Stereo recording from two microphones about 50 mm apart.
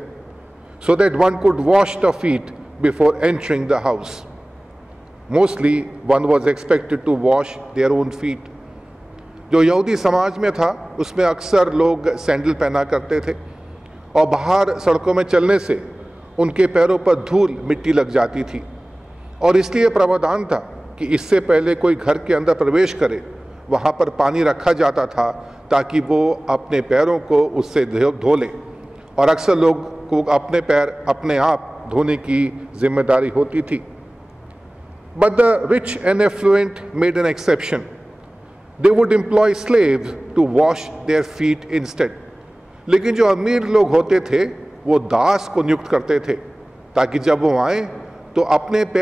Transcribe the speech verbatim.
so that one could wash the feet before entering the house. Mostly one was expected to wash their own feet. जो यहूदी समाज में था उसमें अक्सर लोग सैंडल पहना करते थे और बाहर सड़कों में चलने से उनके पैरों पर धूल मिट्टी लग जाती थी, और इसलिए प्रावधान था कि इससे पहले कोई घर के अंदर प्रवेश करे वहाँ पर पानी रखा जाता था ताकि वो अपने पैरों को उससे धो ले, और अक्सर लोग को अपने पैर अपने आप धोने की जिम्मेदारी होती थी. But the rich and affluent made an exception. They would employ slaves to wash their feet instead. लेकिन जो अमीर लोग होते थे वो दास को नियुक्त करते थे ताकि जब वो आए तो अपने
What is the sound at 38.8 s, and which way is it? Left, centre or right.
A man's voice, centre.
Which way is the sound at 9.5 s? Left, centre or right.
Centre.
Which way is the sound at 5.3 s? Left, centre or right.
Centre.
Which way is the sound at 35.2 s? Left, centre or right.
Right.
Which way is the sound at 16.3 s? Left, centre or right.
Right.